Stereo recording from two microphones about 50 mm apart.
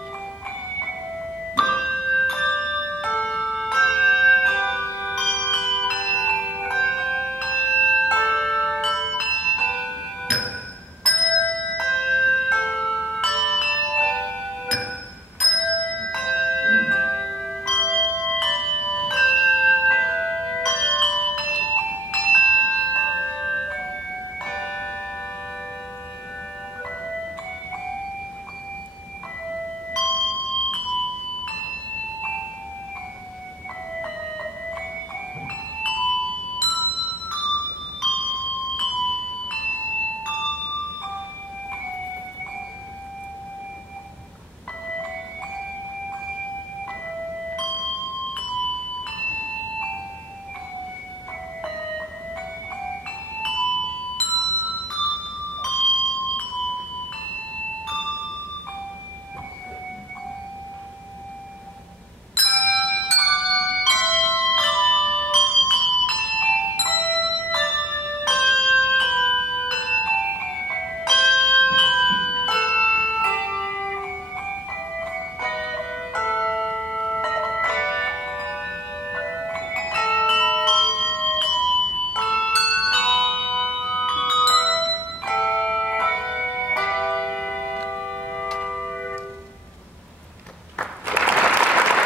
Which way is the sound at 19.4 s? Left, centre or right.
Centre.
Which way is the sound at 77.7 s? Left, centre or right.
Centre.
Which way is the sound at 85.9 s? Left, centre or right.
Centre.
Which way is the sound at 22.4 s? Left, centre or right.
Centre.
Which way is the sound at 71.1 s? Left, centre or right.
Centre.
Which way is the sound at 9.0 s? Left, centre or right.
Centre.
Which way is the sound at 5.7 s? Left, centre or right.
Centre.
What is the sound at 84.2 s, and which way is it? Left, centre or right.
Music, centre.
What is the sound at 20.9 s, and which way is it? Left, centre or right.
Music, left.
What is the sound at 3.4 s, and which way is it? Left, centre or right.
Church bell, centre.